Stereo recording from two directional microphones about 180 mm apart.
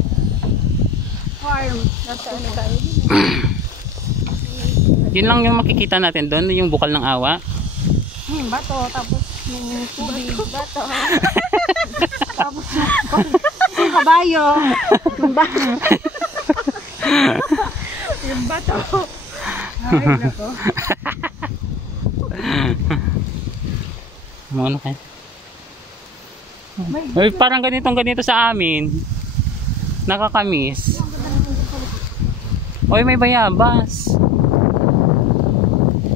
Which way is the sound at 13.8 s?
5° right (ahead or behind).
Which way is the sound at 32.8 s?
15° right (ahead or behind).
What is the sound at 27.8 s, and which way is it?
Speech, 5° right (ahead or behind).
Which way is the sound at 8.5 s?
5° right (ahead or behind).